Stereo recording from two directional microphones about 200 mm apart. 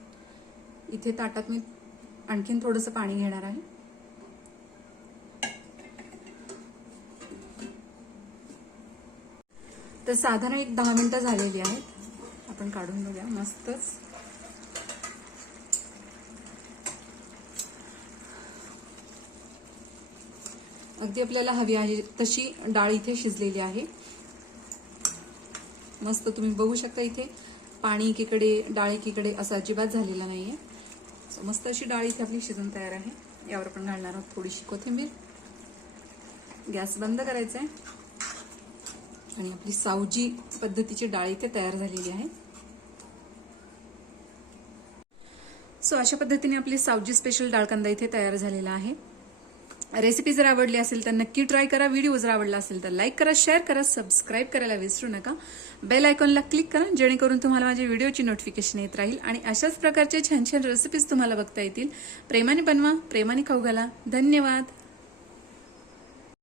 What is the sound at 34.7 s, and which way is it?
A woman's voice, 25° right (ahead or behind).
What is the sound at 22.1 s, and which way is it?
A woman's voice, 20° right (ahead or behind).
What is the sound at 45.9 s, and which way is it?
A woman's voice, 50° right (ahead or behind).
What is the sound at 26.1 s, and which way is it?
A woman's voice, 25° right (ahead or behind).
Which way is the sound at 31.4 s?
30° right (ahead or behind).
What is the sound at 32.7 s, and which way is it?
Speech, 10° right (ahead or behind).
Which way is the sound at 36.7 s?
10° right (ahead or behind).